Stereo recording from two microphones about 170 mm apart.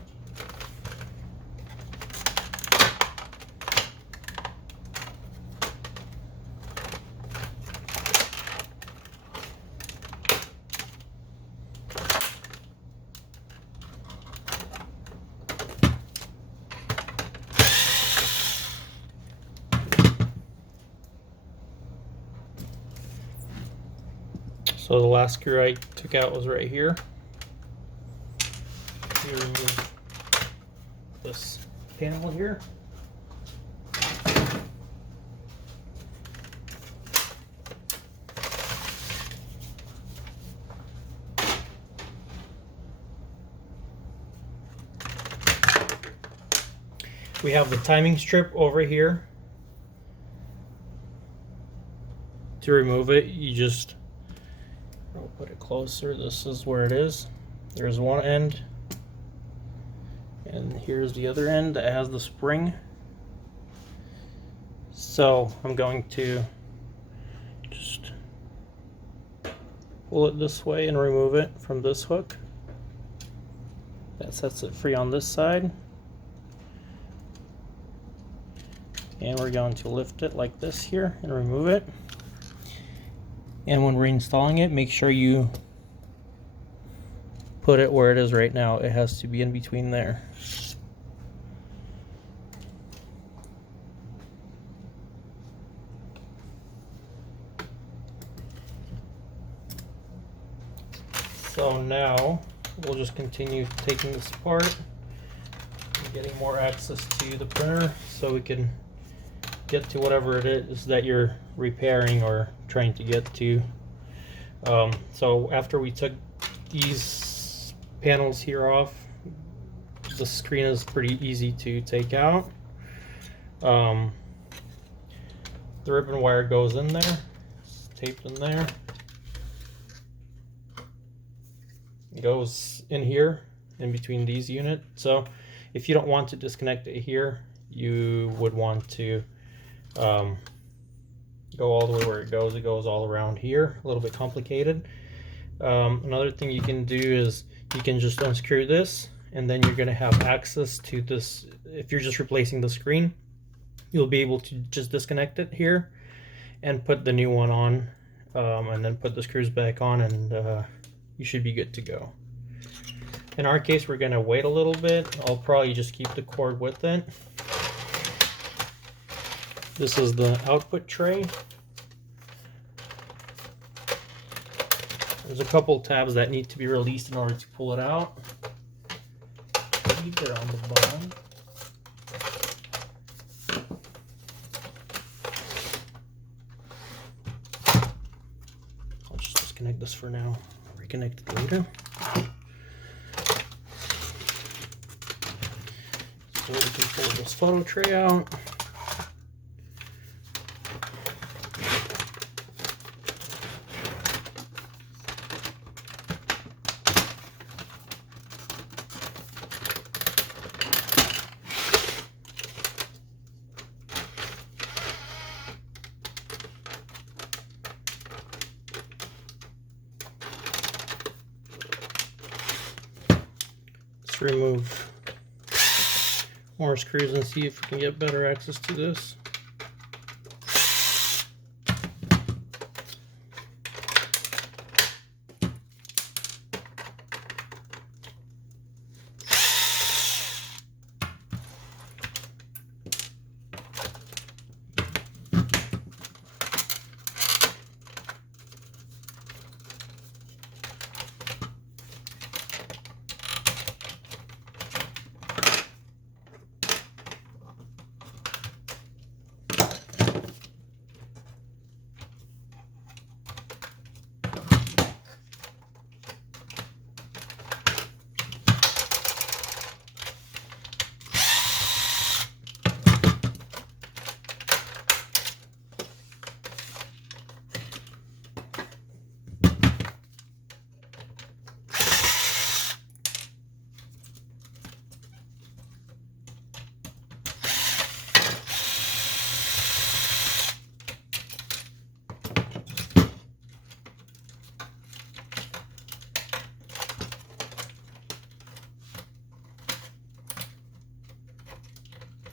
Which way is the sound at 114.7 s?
45° right (ahead or behind).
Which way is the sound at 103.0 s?
60° right (ahead or behind).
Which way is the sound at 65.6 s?
10° left (ahead or behind).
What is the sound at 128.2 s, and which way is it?
Speech, 40° right (ahead or behind).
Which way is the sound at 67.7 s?
10° left (ahead or behind).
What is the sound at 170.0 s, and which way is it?
Speech, 50° right (ahead or behind).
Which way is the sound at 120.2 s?
60° right (ahead or behind).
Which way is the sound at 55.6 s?
35° right (ahead or behind).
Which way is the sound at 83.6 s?
45° left (ahead or behind).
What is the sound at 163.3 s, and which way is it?
Speech, 45° right (ahead or behind).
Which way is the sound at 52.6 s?
60° right (ahead or behind).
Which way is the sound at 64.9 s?
20° left (ahead or behind).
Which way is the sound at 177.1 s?
30° right (ahead or behind).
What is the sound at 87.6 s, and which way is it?
Speech, 60° left (ahead or behind).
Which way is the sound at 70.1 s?
15° left (ahead or behind).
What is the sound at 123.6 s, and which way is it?
Speech, 55° right (ahead or behind).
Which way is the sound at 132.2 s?
45° right (ahead or behind).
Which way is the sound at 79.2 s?
15° left (ahead or behind).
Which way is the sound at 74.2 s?
25° left (ahead or behind).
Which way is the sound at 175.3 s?
50° right (ahead or behind).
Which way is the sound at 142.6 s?
45° right (ahead or behind).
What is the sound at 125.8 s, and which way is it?
Speech, 40° right (ahead or behind).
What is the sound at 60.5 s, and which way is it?
Speech, 40° right (ahead or behind).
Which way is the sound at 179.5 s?
Centre (ahead or behind).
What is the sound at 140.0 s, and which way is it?
Speech, 50° right (ahead or behind).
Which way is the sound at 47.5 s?
50° right (ahead or behind).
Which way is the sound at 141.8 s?
Centre (ahead or behind).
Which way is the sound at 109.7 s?
50° right (ahead or behind).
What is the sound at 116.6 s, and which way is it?
Speech, 50° right (ahead or behind).